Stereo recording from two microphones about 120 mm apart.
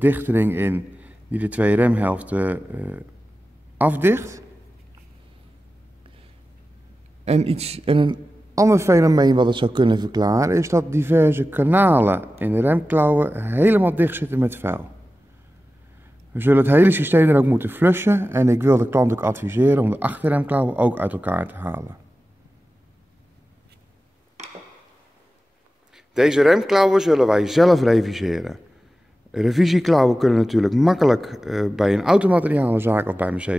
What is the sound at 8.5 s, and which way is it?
A man's voice, 25° right (ahead or behind).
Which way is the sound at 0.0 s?
15° right (ahead or behind).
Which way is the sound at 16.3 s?
15° right (ahead or behind).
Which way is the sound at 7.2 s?
60° right (ahead or behind).